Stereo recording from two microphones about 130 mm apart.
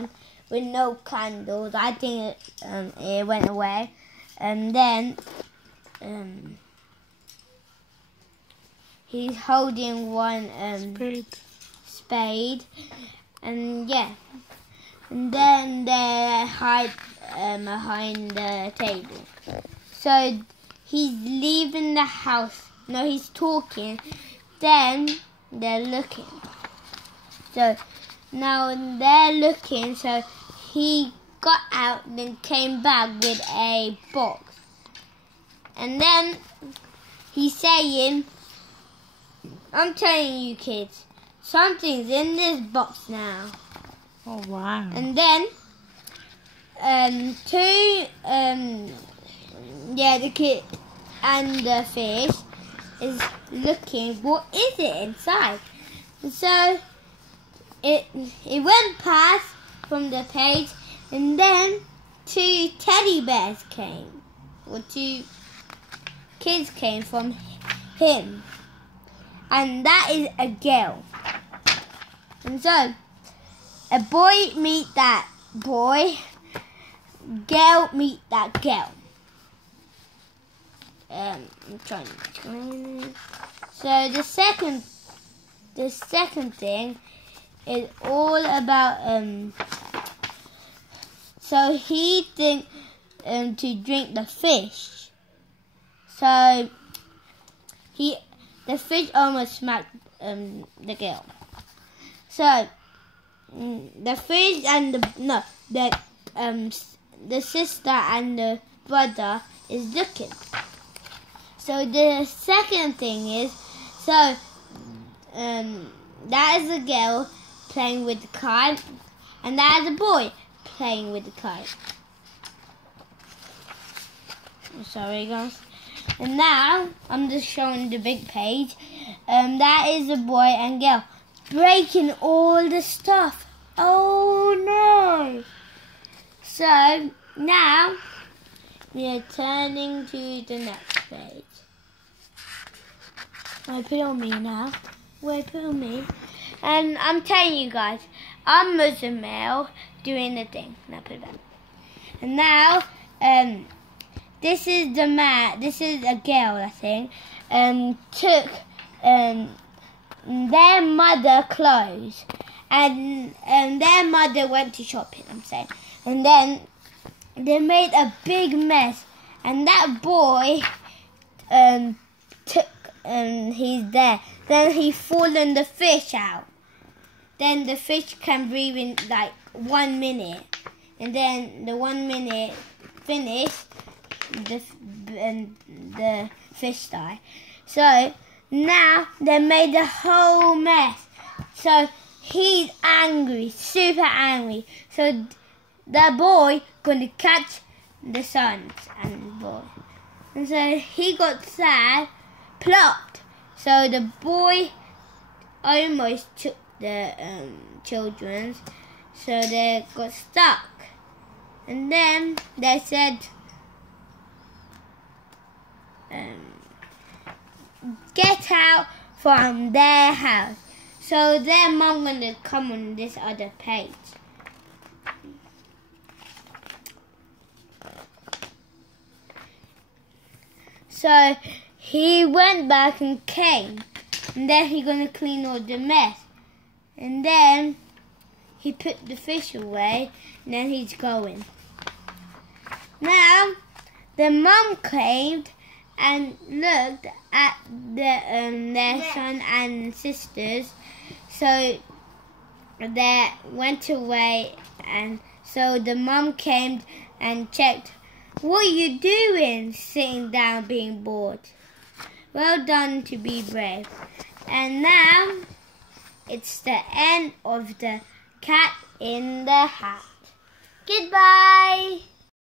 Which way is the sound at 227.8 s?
35° right (ahead or behind).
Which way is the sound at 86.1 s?
25° right (ahead or behind).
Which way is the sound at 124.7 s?
40° right (ahead or behind).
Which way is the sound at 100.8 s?
55° right (ahead or behind).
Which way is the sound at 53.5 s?
35° right (ahead or behind).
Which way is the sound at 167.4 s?
70° right (ahead or behind).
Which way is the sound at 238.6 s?
90° right.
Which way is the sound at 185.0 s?
65° right (ahead or behind).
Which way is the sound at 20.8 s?
40° right (ahead or behind).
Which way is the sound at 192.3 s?
45° right (ahead or behind).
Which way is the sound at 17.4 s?
40° right (ahead or behind).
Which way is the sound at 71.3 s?
45° left (ahead or behind).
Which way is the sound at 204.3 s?
75° right (ahead or behind).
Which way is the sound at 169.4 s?
55° right (ahead or behind).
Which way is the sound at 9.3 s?
30° right (ahead or behind).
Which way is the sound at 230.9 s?
90° right.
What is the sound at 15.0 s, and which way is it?
A child's voice, 25° right (ahead or behind).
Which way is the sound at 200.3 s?
85° right.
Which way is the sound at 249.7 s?
90° right.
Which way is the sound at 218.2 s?
90° right.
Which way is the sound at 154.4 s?
90° right.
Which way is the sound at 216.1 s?
75° right (ahead or behind).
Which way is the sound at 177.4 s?
70° right (ahead or behind).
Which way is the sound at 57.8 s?
45° right (ahead or behind).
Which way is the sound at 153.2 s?
80° right.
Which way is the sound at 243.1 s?
90° right.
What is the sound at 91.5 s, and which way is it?
A woman's voice, 45° right (ahead or behind).